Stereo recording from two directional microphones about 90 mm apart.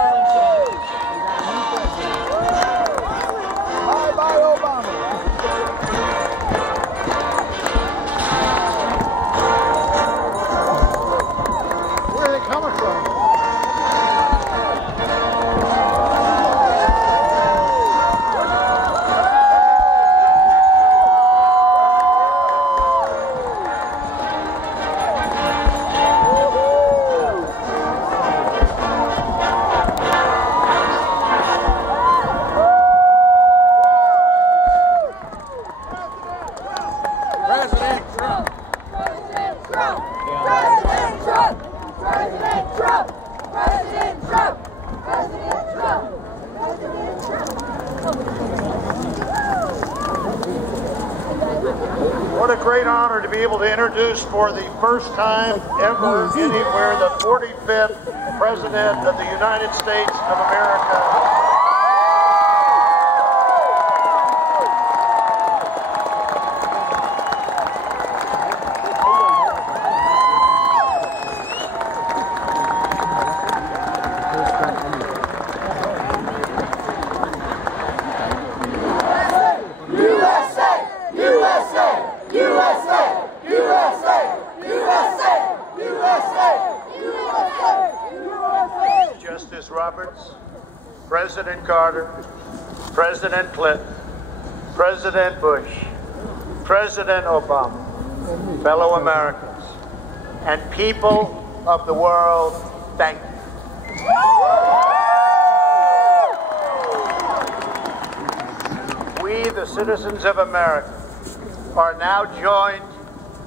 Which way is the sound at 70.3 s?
15° right (ahead or behind).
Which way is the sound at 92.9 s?
20° right (ahead or behind).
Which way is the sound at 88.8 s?
20° left (ahead or behind).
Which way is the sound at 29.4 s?
20° right (ahead or behind).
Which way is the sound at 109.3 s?
20° right (ahead or behind).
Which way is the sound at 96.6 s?
20° right (ahead or behind).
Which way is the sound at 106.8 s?
30° left (ahead or behind).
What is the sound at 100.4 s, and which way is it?
A man's voice, 20° right (ahead or behind).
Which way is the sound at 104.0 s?
20° left (ahead or behind).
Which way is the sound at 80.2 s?
20° right (ahead or behind).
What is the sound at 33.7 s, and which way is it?
Run, 30° right (ahead or behind).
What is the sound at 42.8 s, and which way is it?
Crowd, 35° right (ahead or behind).